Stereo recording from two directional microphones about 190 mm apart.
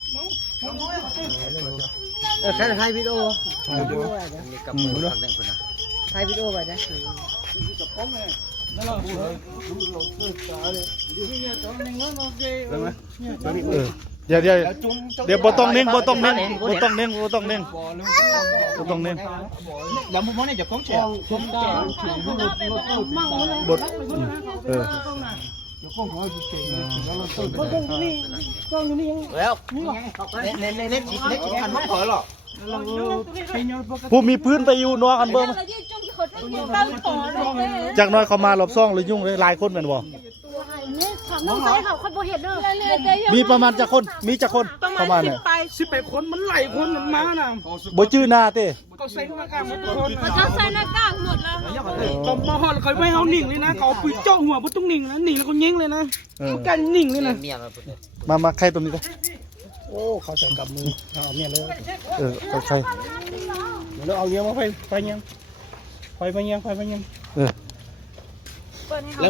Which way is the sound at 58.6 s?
10° right (ahead or behind).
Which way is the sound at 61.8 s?
15° right (ahead or behind).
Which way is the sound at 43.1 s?
40° right (ahead or behind).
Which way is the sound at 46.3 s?
10° right (ahead or behind).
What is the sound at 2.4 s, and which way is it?
Speech, 5° left (ahead or behind).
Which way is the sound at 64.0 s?
10° right (ahead or behind).